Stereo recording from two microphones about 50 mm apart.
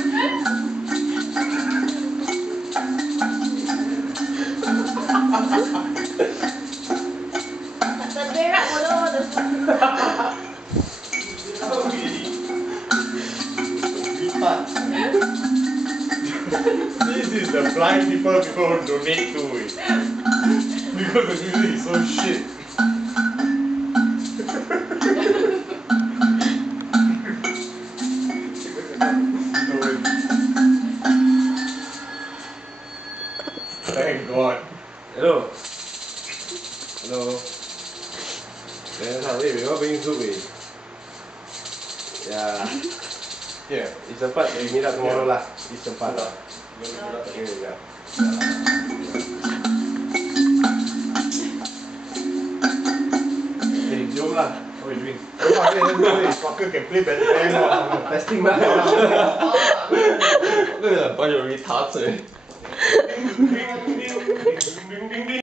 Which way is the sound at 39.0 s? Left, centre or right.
Centre.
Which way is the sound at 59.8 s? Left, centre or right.
Centre.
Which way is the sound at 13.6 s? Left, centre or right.
Centre.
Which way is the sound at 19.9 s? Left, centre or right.
Centre.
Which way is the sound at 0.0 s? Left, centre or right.
Right.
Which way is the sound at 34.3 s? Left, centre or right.
Centre.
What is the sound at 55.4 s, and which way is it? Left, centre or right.
Speech, centre.